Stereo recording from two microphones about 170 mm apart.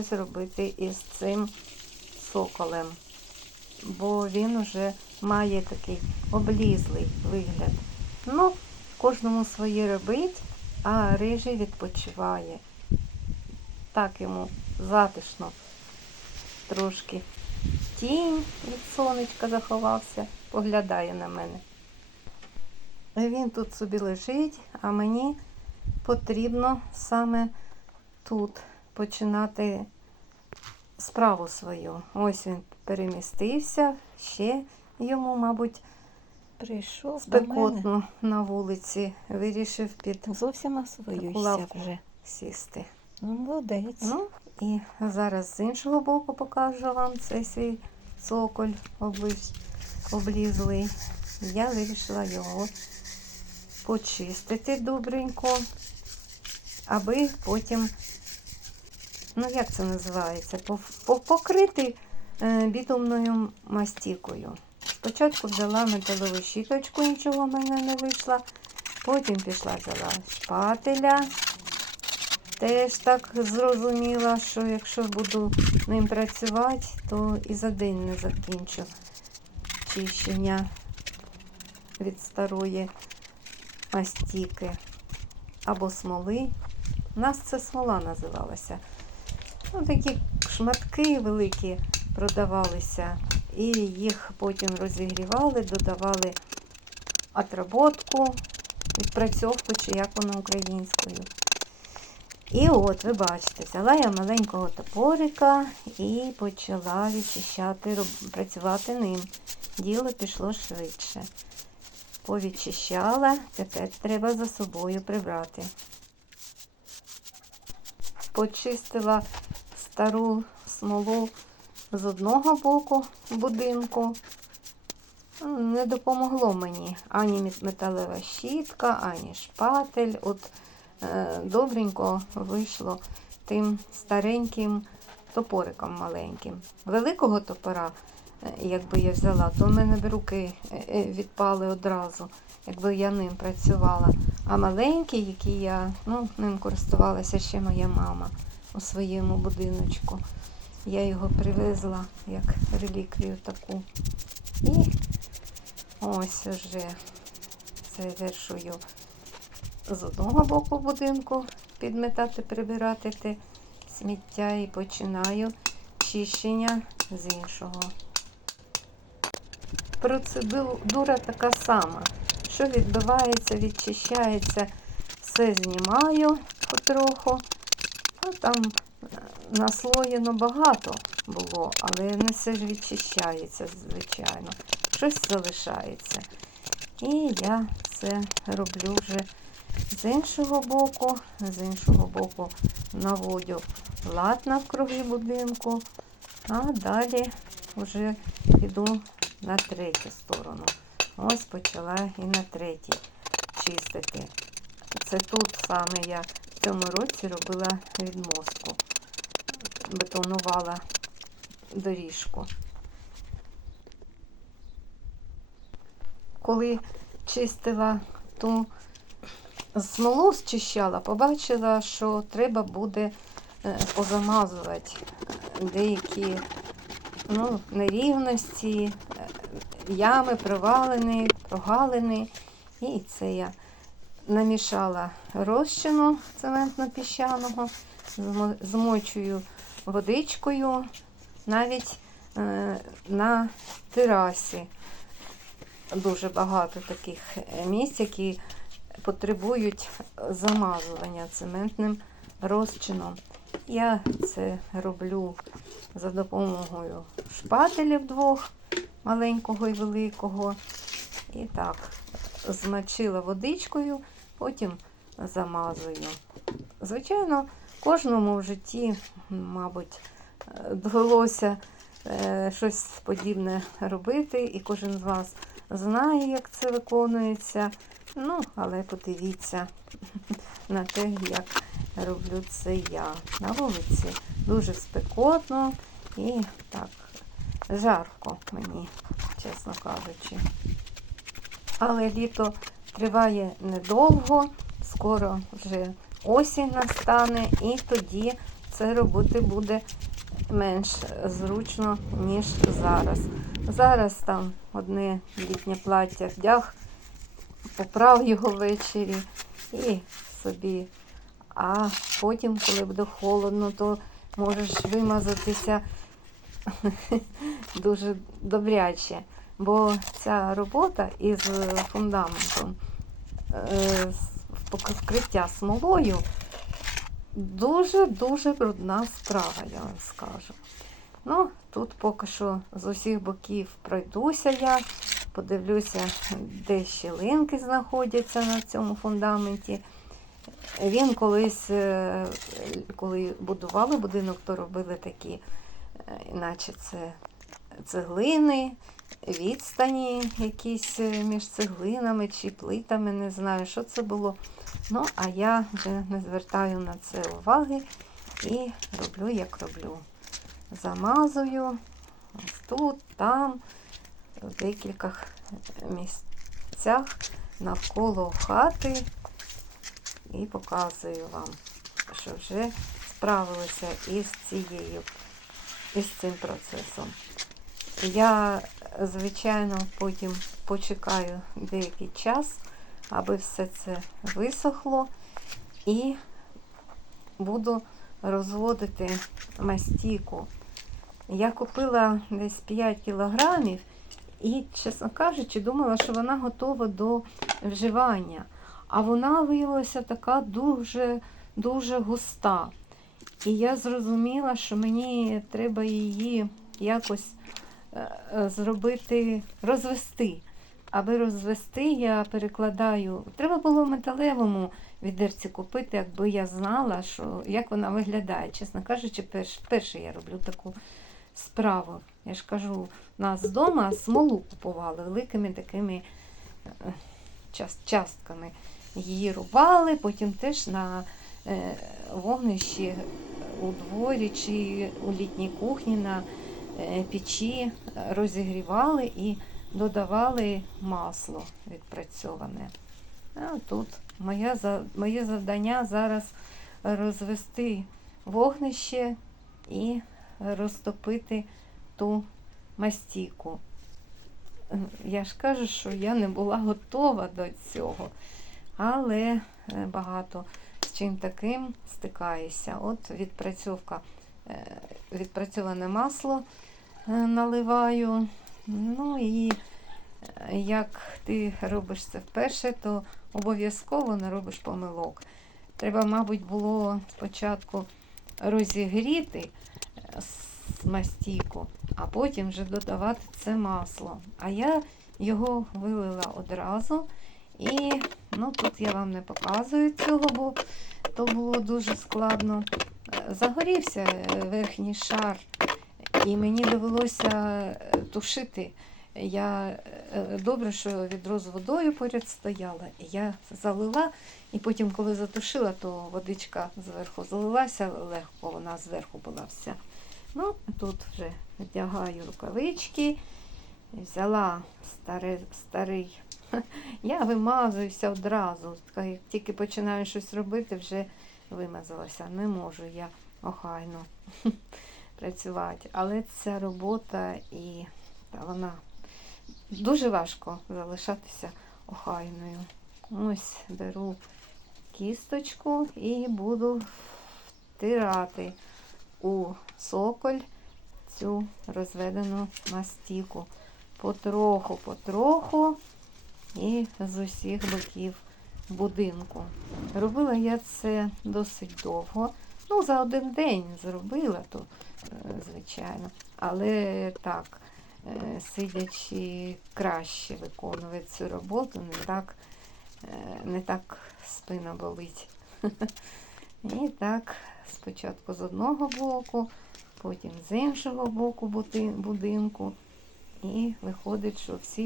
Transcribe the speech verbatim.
зробити із цим соколем, бо він вже має такий облізлий вигляд. Ну, кожному своє робить, а рижий відпочиває. Так йому затишно. Трошки тінь від сонечка заховався, поглядає на мене. Він тут собі лежить, а мені потрібно саме тут починати справу свою. Ось він перемістився, ще йому, мабуть, прийшов спекотно на вулиці, вирішив під зовсім освоюся вже сісти. Ну, молодець. Ну, і зараз з іншого боку покажу вам цей свій цоколь облізлий. Я вирішила його почистити добренько, аби потім, ну як це називається, покрити бітумною мастікою. Спочатку взяла металеву щіточку, нічого в мене не вийшло. Потім пішла, взяла шпателя. Теж так зрозуміла, що якщо буду ним працювати, то і за день не закінчу чищення від старої мастіки або смоли. У нас це смола називалася. Ну, такі шматки великі продавалися. І їх потім розігрівали, додавали отработку, відпрацьовку, чи як воно українською. І от, ви бачите, взяла я маленького топорика і почала відчищати, працювати ним. Діло пішло швидше. Повідчищала, тепер треба за собою прибрати. Почистила стару смолу з одного боку будинку. Не допомогло мені ані металева щітка, ані шпатель. От е, добренько вийшло тим стареньким топориком маленьким. Великого топора, якби я взяла, то в мене б руки відпали одразу, якби я ним працювала. А маленький, який я, ну, ним користувалася ще моя мама у своєму будиночку. Я його привезла як реліквію таку. І ось уже завершую з одного боку будинку підмітати, прибирати сміття і починаю чищення з іншого. Процедура така сама. Що відбивається, відчищається, все знімаю потроху. А там наслоєно багато було, але не все ж відчищається, звичайно. Щось залишається. І я це роблю вже з іншого боку. З іншого боку наводю лад навкруги будинку, а далі вже йду на третю сторону. Ось почала і на третій чистити. Це тут саме я в цьому році робила відмостку. Бетонувала доріжку. Коли чистила ту смолу, зчищала, побачила, що треба буде позамазувати деякі ну, нерівності, ями, провалини, прогалини. І це я намішала розчину цементно-піщаного, змочую водичкою навіть е, на терасі. Дуже багато таких місць, які потребують замазування цементним розчином. Я це роблю за допомогою шпателів двох, маленького і великого. І так, змочила водичкою, потім замазую. Звичайно, кожному в житті, мабуть, довелося е, щось подібне робити, і кожен з вас знає, як це виконується. Ну, але подивіться на те, як роблю це я. На вулиці дуже спекотно і так, жарко мені, чесно кажучи. Але літо триває недовго, скоро вже осінь настане, і тоді це робити буде менш зручно, ніж зараз. Зараз там одне літнє плаття вдяг поправ його ввечері і собі. А потім, коли буде холодно, то можеш вимазатися дуже добряче. Бо ця робота із фундаментом, вкриття смолою, дуже-дуже брудна справа, я вам скажу. Ну, тут поки що з усіх боків пройдуся я, подивлюся, де щілинки знаходяться на цьому фундаменті. Він колись, коли будували будинок, то робили такі, наче це цеглини, відстані якісь між цеглинами чи плитами, не знаю, що це було. Ну, а я вже не звертаю на це уваги і роблю, як роблю. Замазую ось тут, там, в декілька місцях навколо хати і показую вам, що вже справилися із цією, із цим процесом. Я, звичайно, потім почекаю деякий час, аби все це висохло, і буду розводити мастіку. Я купила десь п'ять кілограмів і, чесно кажучи, думала, що вона готова до вживання. А вона виявилася така дуже, дуже густа. І я зрозуміла, що мені треба її якось зробити, розвести. Аби розвести, я перекладаю. Треба було в металевому відерці купити, якби я знала, що, як вона виглядає. Чесно кажучи, перш, перше я роблю таку справу. Я ж кажу, у нас вдома смолу купували великими такими частками. Її рубали, потім теж на е, вогнищі у дворі чи у літній кухні на е, печі розігрівали і додавали масло відпрацьоване. А тут моє, моє завдання зараз розвести вогнище і розтопити ту мастіку. Я ж кажу, що я не була готова до цього, але багато з чим таким стикаюся. От відпрацьовка, відпрацьоване масло наливаю. Ну і як ти робиш це вперше, то обов'язково не робиш помилок. Треба, мабуть, було спочатку розігріти мастіку, а потім вже додавати це масло. А я його вилила одразу. І, ну, тут я вам не показую цього, бо то було дуже складно. Загорівся верхній шар, і мені довелося тушити. Я добре, що відро з водою поряд стояла. Я залила, і потім, коли затушила, то водичка зверху залилася, легко вона зверху була вся. Ну, тут вже вдягаю рукавички, взяла старий, старий. Я вимазуюся одразу. Як тільки починаю щось робити, вже вимазалася. Не можу я охайно працювати. Але ця робота, і та, вона дуже важко залишатися охайною. Ось беру кісточку і буду втирати у цоколь цю розведену мастіку. Потроху, потроху і з усіх боків будинку. Робила я це досить довго. Ну, за один день зробила, то, звичайно. Але так, сидячи, краще виконувати цю роботу, не так, не так спина болить. І так, спочатку з одного боку, потім з іншого боку будинку. І виходить, що всі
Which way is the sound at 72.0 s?
25° left (ahead or behind).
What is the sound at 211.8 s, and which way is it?
Speech, 10° right (ahead or behind).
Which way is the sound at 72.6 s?
15° right (ahead or behind).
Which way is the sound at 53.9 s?
10° right (ahead or behind).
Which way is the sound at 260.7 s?
20° left (ahead or behind).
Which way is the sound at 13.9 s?
10° right (ahead or behind).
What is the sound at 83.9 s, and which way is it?
Speech, 15° right (ahead or behind).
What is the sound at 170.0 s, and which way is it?
Speech, 10° right (ahead or behind).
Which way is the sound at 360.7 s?
Centre (ahead or behind).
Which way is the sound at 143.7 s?
5° right (ahead or behind).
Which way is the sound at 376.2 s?
5° right (ahead or behind).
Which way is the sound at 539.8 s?
5° right (ahead or behind).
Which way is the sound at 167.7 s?
20° left (ahead or behind).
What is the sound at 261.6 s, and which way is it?
Speech, 10° right (ahead or behind).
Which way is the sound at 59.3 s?
15° right (ahead or behind).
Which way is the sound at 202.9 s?
10° left (ahead or behind).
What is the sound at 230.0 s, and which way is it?
Speech, 5° right (ahead or behind).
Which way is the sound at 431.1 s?
5° right (ahead or behind).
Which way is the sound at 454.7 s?
10° right (ahead or behind).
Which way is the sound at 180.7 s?
Centre (ahead or behind).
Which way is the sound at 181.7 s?
5° left (ahead or behind).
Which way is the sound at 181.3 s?
15° right (ahead or behind).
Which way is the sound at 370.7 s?
Centre (ahead or behind).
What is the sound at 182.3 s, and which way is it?
Speech, 10° right (ahead or behind).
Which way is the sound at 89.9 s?
15° right (ahead or behind).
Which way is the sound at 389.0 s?
10° left (ahead or behind).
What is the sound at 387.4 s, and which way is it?
A woman's voice, 5° right (ahead or behind).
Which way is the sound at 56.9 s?
10° right (ahead or behind).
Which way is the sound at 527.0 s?
5° right (ahead or behind).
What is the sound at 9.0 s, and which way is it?
A woman's voice, 10° right (ahead or behind).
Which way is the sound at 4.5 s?
10° right (ahead or behind).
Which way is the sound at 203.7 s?
10° left (ahead or behind).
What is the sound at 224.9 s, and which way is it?
Speech, 20° left (ahead or behind).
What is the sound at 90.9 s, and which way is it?
Speech, 10° right (ahead or behind).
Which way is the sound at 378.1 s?
5° right (ahead or behind).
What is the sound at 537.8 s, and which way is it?
Speech, 5° right (ahead or behind).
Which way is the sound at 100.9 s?
20° left (ahead or behind).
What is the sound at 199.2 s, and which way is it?
Cutlery, 10° left (ahead or behind).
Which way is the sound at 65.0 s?
15° right (ahead or behind).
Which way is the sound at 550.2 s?
10° right (ahead or behind).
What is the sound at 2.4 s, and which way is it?
Frying, 35° right (ahead or behind).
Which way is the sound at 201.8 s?
15° right (ahead or behind).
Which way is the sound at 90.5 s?
10° right (ahead or behind).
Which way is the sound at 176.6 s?
15° left (ahead or behind).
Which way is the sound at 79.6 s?
10° left (ahead or behind).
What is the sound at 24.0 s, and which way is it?
Speech, 15° right (ahead or behind).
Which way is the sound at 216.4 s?
10° right (ahead or behind).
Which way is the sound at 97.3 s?
10° right (ahead or behind).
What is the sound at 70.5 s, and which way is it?
Speech, 15° right (ahead or behind).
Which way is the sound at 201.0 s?
10° left (ahead or behind).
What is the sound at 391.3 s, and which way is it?
A woman's voice, 10° right (ahead or behind).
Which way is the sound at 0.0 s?
10° right (ahead or behind).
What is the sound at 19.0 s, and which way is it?
A woman's voice, 10° right (ahead or behind).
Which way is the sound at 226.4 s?
20° left (ahead or behind).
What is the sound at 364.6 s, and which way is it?
Speech, 5° right (ahead or behind).